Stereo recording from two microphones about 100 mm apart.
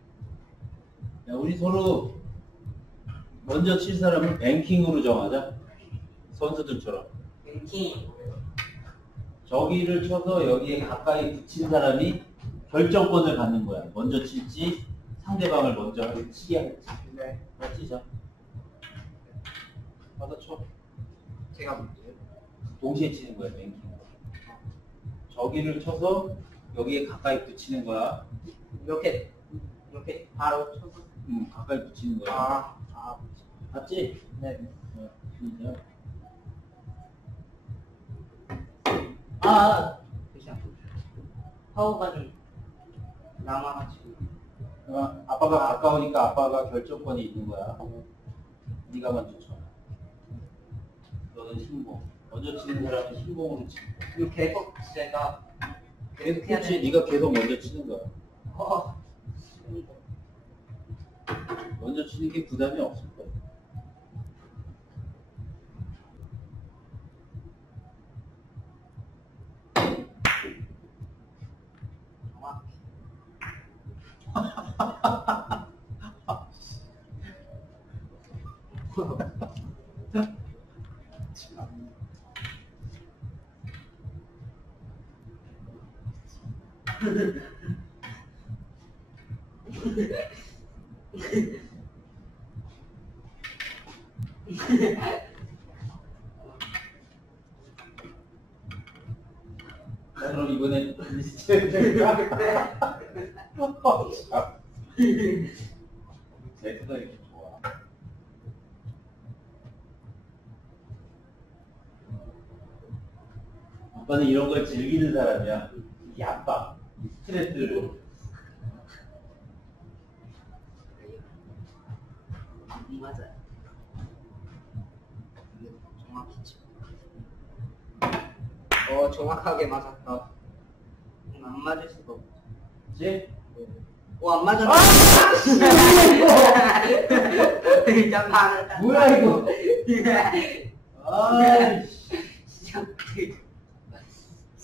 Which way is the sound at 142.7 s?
20° right (ahead or behind).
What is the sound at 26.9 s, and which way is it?
A man's voice, 20° right (ahead or behind).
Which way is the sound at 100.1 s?
Centre (ahead or behind).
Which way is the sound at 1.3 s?
Centre (ahead or behind).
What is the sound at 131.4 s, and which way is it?
A man's voice, centre (ahead or behind).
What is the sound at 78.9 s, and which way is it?
Chuckle, centre (ahead or behind).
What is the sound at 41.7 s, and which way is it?
A man's voice, centre (ahead or behind).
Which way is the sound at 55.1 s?
Centre (ahead or behind).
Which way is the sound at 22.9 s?
15° right (ahead or behind).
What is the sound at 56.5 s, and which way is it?
A man's voice, 5° right (ahead or behind).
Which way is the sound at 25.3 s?
Centre (ahead or behind).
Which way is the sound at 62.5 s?
Centre (ahead or behind).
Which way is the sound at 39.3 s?
Centre (ahead or behind).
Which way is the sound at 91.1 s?
Centre (ahead or behind).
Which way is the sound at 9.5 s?
Centre (ahead or behind).